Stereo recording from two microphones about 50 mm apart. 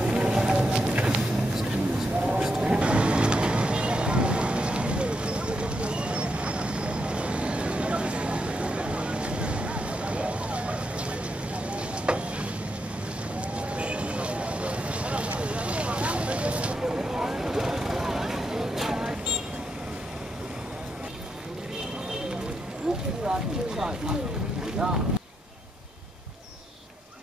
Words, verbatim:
Ja.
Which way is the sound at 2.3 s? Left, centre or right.
Centre.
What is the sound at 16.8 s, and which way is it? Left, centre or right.
Vehicle, centre.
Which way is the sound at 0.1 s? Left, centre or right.
Centre.